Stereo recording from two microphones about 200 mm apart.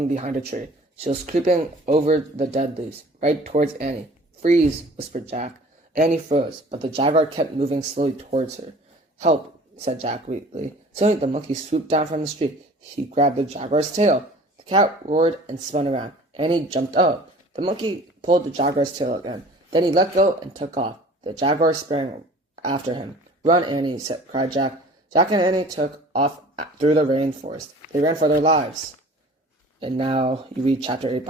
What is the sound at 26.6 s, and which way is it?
Speech, 35° right (ahead or behind).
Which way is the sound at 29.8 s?
25° right (ahead or behind).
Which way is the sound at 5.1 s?
35° right (ahead or behind).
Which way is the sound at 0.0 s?
35° right (ahead or behind).